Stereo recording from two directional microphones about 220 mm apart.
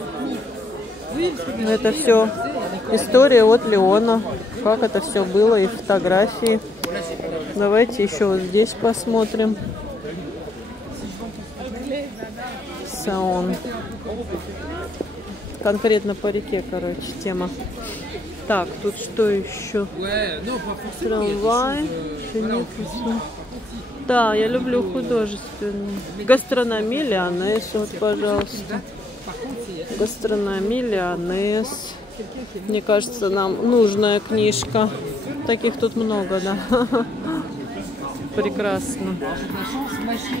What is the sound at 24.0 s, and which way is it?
Speech, 5° left (ahead or behind).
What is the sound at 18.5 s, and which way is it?
Speech, 10° left (ahead or behind).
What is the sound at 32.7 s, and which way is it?
Speech, 20° left (ahead or behind).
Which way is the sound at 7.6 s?
10° left (ahead or behind).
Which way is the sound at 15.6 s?
20° left (ahead or behind).